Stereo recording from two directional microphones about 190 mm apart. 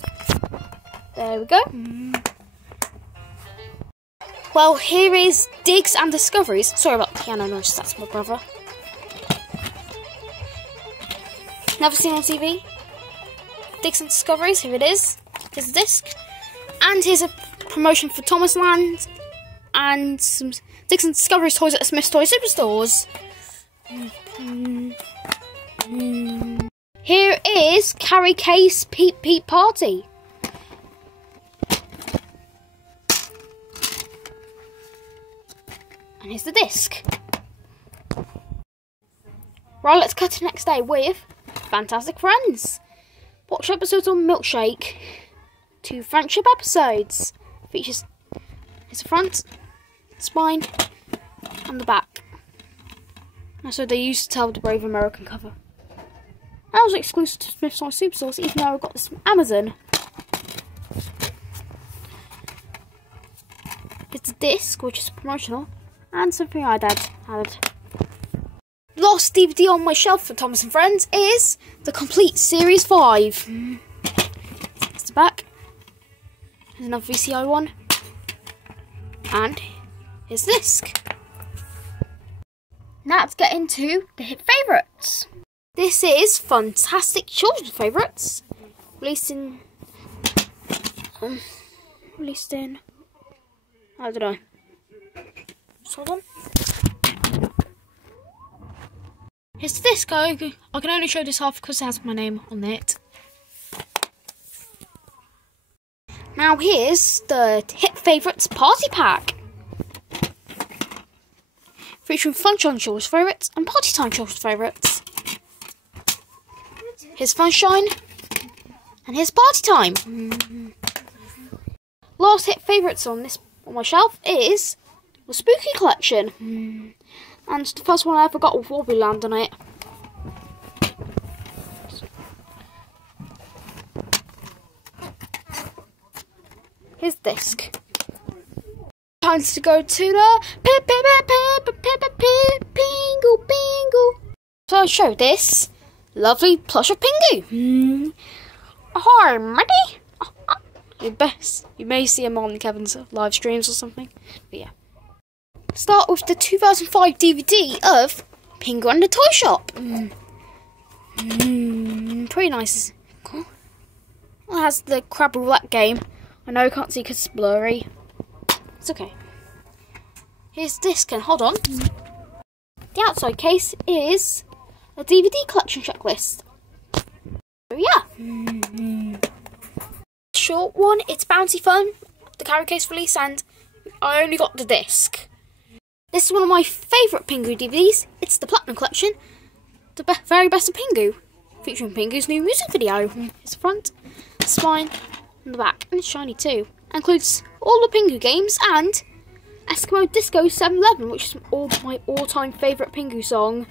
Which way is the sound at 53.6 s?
5° left (ahead or behind).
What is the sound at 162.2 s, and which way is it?
A woman's voice, centre (ahead or behind).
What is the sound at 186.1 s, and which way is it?
Speech, 5° right (ahead or behind).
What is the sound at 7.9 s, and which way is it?
Speech, 15° right (ahead or behind).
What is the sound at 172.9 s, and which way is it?
A woman's voice, 5° left (ahead or behind).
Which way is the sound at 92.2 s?
15° left (ahead or behind).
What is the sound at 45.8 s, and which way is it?
Speech, centre (ahead or behind).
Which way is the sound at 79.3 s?
Centre (ahead or behind).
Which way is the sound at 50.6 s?
35° left (ahead or behind).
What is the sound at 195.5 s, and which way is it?
Speech, centre (ahead or behind).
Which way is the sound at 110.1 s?
35° left (ahead or behind).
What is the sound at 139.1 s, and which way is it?
A woman's voice, 5° right (ahead or behind).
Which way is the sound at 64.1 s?
5° left (ahead or behind).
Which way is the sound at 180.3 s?
5° right (ahead or behind).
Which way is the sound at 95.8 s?
Centre (ahead or behind).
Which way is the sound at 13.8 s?
5° right (ahead or behind).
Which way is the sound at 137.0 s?
10° left (ahead or behind).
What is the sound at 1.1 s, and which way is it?
A woman's voice, 5° left (ahead or behind).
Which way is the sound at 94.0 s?
10° left (ahead or behind).